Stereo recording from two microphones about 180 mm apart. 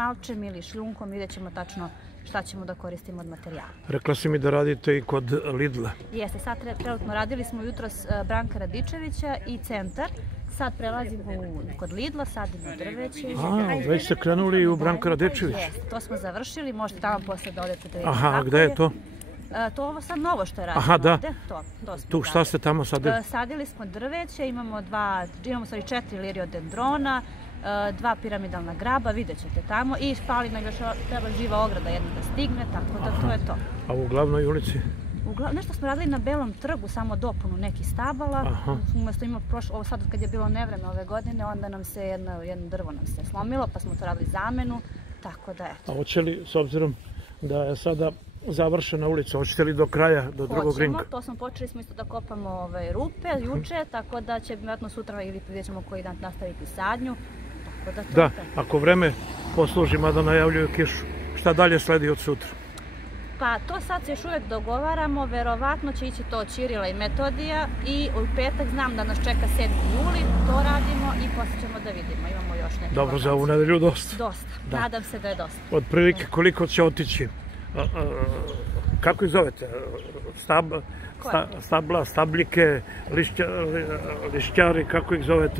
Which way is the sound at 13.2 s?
5° right (ahead or behind).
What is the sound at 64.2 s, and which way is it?
Speech, 5° right (ahead or behind).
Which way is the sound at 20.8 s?
10° right (ahead or behind).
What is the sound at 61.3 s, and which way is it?
Speech, 15° right (ahead or behind).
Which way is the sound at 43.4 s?
Centre (ahead or behind).